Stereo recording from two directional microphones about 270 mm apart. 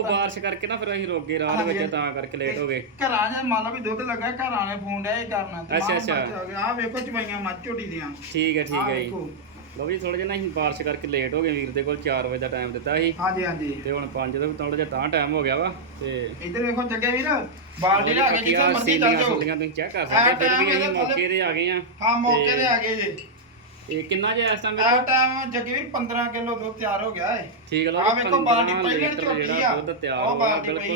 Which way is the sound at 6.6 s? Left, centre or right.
Centre.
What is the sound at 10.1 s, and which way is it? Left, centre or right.
A man's voice, right.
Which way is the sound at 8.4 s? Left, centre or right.
Right.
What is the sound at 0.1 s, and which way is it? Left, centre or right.
A man's voice, right.